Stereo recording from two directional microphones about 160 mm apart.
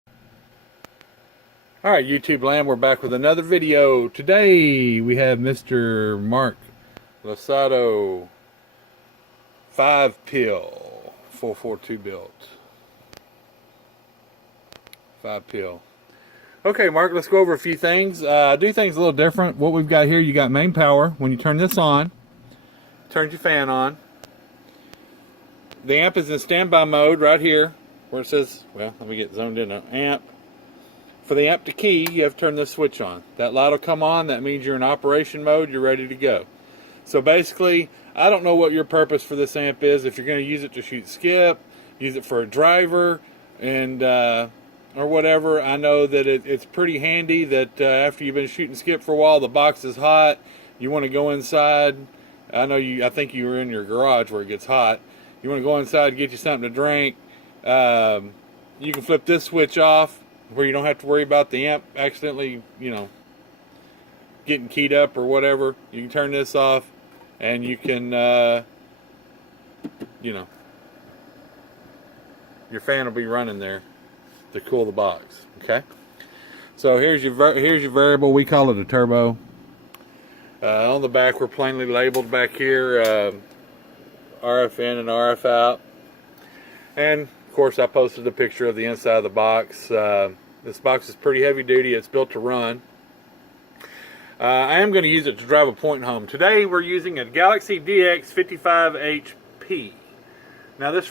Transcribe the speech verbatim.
Alright, YouTube land, we're back with another video. Today we have Mister Mark Lasado five pill four forty-two built. five pill. Okay, Mark, let's go over a few things. Uh, do things a little different. What we've got here, you got main power. When you turn this on, turns your fan on. The amp is in standby mode right here where it says, well, let me get zoned in on amp. For the amp to key, you have to turn this switch on. That light will come on. That means you're in operation mode. You're ready to go. So basically, I don't know what your purpose for this amp is. If you're going to use it to shoot skip, use it for a driver, and uh, or whatever. I know that it, it's pretty handy that uh, after you've been shooting skip for a while, the box is hot. You want to go inside. I know you. I think you were in your garage where it gets hot. You want to go inside and get you something to drink. Um, you can flip this switch off, where you don't have to worry about the amp accidentally, you know, getting keyed up or whatever. You can turn this off, and you can, uh, you know, your fan will be running there to cool the box. Okay. So here's your here's your variable. We call it a turbo. Uh, on the back, we're plainly labeled back here, uh, R F in and R F out, and of course, I posted a picture of the inside of the box. Uh, this box is pretty heavy duty. It's built to run. Uh, I am going to use it to drive a point home. Today, we're using a Galaxy D X fifty-five H P. Now, this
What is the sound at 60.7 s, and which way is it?
Speech, 50° right (ahead or behind).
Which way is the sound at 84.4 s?
10° right (ahead or behind).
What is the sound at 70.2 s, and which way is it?
Speech, 35° right (ahead or behind).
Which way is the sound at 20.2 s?
30° right (ahead or behind).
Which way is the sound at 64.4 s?
45° right (ahead or behind).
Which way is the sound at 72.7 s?
20° right (ahead or behind).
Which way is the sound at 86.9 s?
20° right (ahead or behind).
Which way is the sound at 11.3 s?
35° right (ahead or behind).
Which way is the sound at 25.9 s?
40° right (ahead or behind).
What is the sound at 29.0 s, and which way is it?
Speech, 30° right (ahead or behind).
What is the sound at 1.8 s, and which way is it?
Speech, 25° right (ahead or behind).